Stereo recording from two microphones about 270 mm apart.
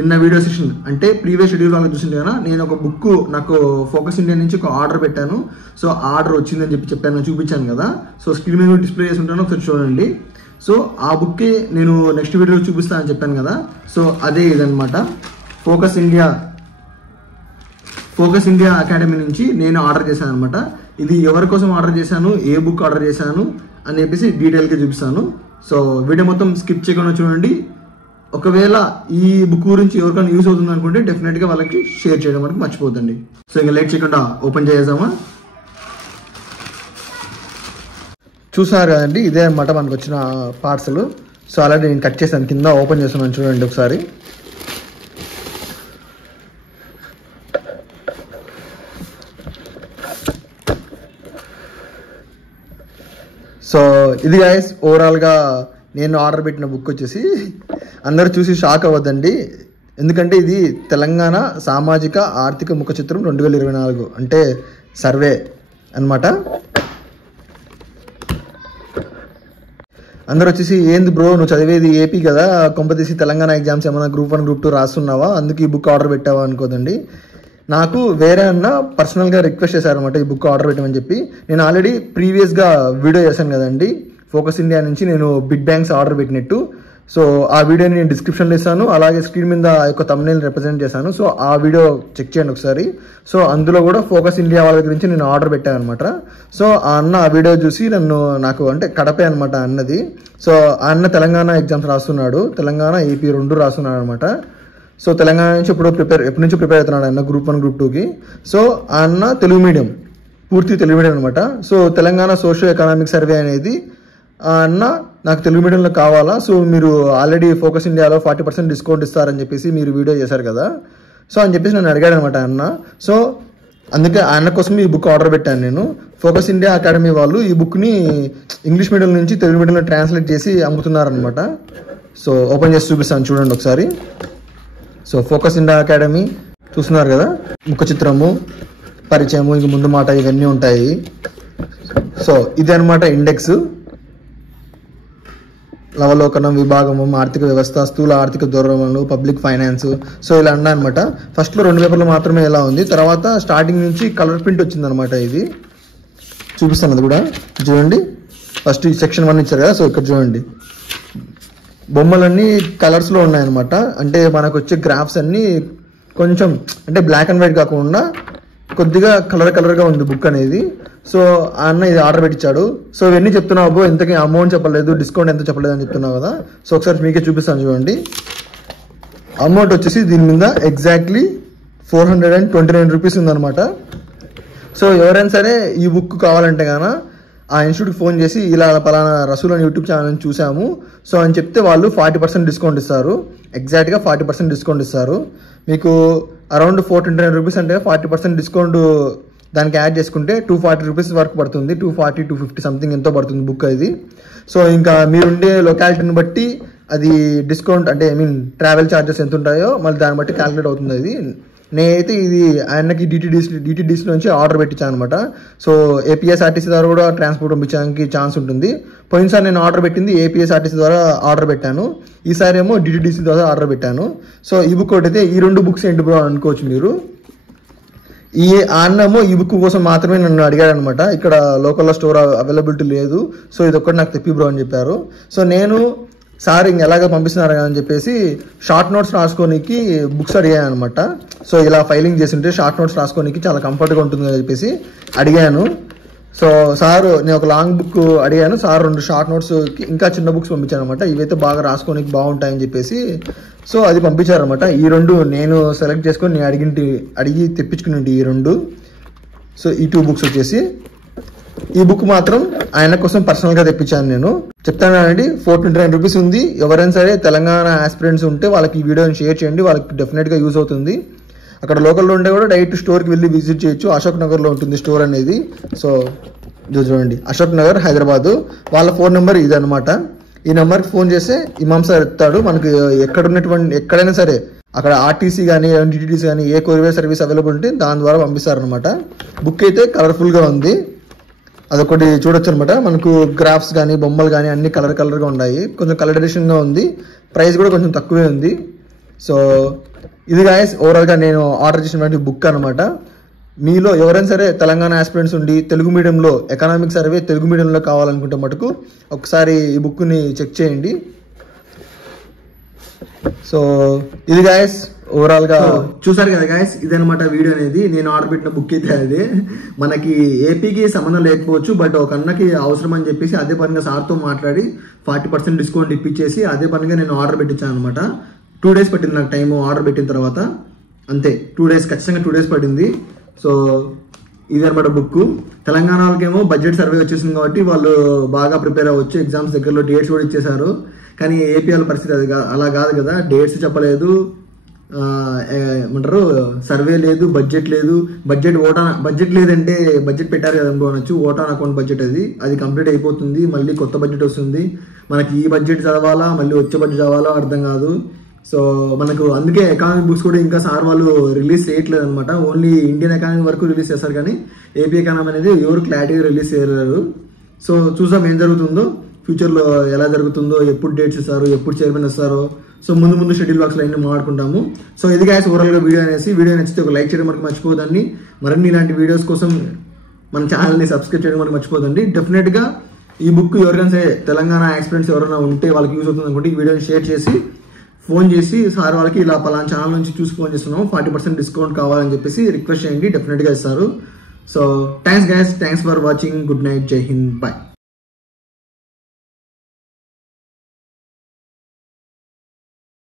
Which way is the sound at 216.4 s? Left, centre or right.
Centre.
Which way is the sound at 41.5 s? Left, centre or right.
Centre.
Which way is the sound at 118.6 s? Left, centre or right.
Centre.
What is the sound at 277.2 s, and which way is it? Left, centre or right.
Speech, centre.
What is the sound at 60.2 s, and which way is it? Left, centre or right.
A man's voice, centre.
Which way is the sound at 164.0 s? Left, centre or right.
Centre.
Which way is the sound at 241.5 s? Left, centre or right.
Centre.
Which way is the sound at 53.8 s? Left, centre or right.
Centre.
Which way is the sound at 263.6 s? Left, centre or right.
Centre.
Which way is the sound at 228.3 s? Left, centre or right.
Centre.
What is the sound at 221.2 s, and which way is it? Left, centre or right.
Speech, centre.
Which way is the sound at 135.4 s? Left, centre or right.
Centre.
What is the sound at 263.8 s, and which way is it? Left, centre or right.
Speech, centre.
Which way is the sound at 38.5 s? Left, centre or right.
Centre.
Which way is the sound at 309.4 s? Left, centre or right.
Centre.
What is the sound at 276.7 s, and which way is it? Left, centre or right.
Speech, centre.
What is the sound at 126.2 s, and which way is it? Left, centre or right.
A man's voice, centre.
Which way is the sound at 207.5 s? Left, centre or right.
Centre.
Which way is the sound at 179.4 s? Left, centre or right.
Centre.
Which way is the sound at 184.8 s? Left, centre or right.
Centre.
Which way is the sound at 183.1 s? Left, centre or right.
Centre.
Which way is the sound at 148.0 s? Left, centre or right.
Centre.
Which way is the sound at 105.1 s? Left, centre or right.
Centre.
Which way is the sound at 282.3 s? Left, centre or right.
Centre.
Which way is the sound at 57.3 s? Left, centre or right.
Centre.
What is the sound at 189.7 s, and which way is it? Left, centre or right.
A man's voice, centre.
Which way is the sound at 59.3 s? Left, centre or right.
Centre.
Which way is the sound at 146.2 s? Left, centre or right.
Centre.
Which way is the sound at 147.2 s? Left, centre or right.
Centre.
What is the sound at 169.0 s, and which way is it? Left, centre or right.
A man's voice, centre.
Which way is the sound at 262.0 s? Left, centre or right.
Centre.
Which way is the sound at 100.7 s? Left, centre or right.
Centre.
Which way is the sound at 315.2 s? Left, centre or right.
Centre.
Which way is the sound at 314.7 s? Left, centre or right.
Centre.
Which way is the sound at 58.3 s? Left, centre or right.
Centre.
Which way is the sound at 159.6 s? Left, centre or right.
Centre.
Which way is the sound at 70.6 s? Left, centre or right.
Centre.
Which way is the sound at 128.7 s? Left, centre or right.
Centre.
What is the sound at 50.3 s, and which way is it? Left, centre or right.
Vehicle, left.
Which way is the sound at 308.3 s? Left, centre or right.
Centre.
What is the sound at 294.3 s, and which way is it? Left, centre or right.
A man's voice, centre.